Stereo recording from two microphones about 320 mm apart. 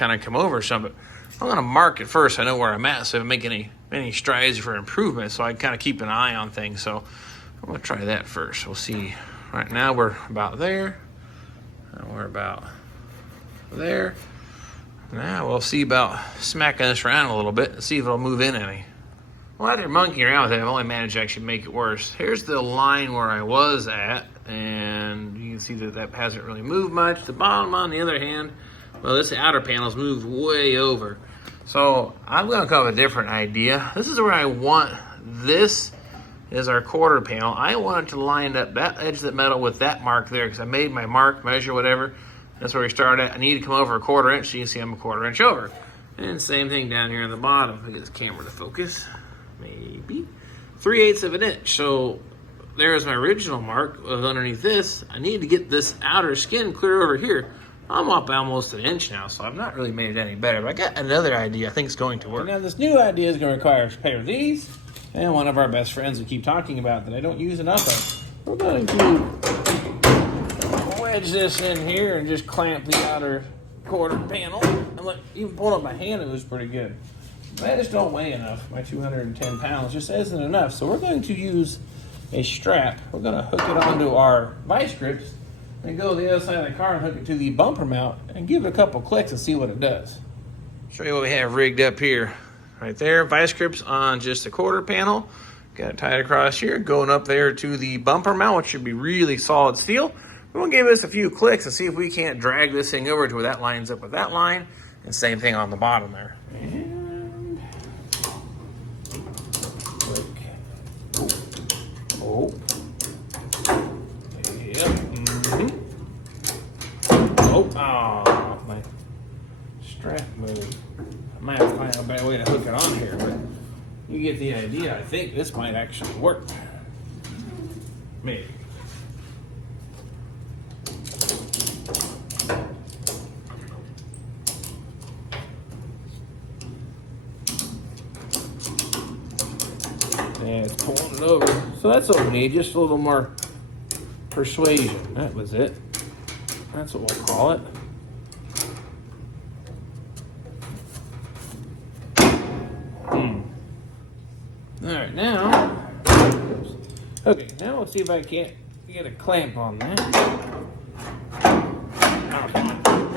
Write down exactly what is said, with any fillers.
kind of come over some, but I'm going to mark it first. I know where I'm at, so if I make any, any strides for improvement, so I kind of keep an eye on things. So I'm going to try that first. We'll see. Right now we're about there. And we're about there. Now we'll see about smacking this around a little bit and see if it'll move in any. Well, after monkeying around with it, I've only managed to actually make it worse. Here's the line where I was at, and you can see that that hasn't really moved much. The bottom, on the other hand, well, this outer panel's moved way over. So I'm gonna come up with a different idea. This is where I want, this is our quarter panel. I want it to line up that edge of the metal with that mark there, because I made my mark, measure, whatever. That's where we started at. I need to come over a quarter inch, so you can see I'm a quarter inch over. And same thing down here on the bottom. Let me get this camera to focus. Maybe. three eighths of an inch. So there's my original mark of underneath this. I need to get this outer skin clear over here. I'm up almost an inch now, so I've not really made it any better. But I got another idea. I think it's going to work. Now this new idea is going to require a pair of these. And one of our best friends we keep talking about that I don't use enough of. We're going to wedge this in here and just clamp the outer quarter panel. And look, even pulling up my hand, it was pretty good. But I just don't weigh enough. My two hundred ten pounds just isn't enough. So we're going to use a strap. We're going to hook it onto our vice grips and go to the other side of the car and hook it to the bumper mount and give it a couple clicks and see what it does. Show you what we have rigged up here. Right there, vice grips on just the quarter panel. Got it tied across here, going up there to the bumper mount, which should be really solid steel. We're gonna give this a few clicks and see if we can't drag this thing over to where that lines up with that line. And same thing on the bottom there. And click. Oh. Yep. Mm-hmm. Oh, oh, my strap moved. I might have to find a better way to hook it on here, but you get the idea. I think this might actually work. Maybe. And it's pulling it over. So that's what we need, just a little more persuasion. That was it. That's what we'll call it. Alright, now, oops. Okay, now let's see if I can't get a clamp on that. Oh, come on.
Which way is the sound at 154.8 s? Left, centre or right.
Centre.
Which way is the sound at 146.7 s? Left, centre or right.
Centre.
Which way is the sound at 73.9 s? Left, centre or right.
Centre.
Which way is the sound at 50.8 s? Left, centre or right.
Centre.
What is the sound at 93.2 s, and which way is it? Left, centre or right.
Speech, centre.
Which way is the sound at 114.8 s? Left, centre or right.
Centre.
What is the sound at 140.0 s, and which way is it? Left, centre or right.
Typewriter, centre.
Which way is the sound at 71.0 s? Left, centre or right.
Centre.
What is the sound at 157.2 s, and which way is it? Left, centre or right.
Speech, centre.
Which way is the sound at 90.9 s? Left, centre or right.
Centre.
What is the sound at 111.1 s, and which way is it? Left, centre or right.
Tick-tock, centre.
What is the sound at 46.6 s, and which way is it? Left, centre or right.
Speech, centre.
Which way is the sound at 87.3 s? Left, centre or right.
Left.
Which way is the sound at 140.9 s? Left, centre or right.
Centre.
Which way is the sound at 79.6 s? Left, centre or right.
Left.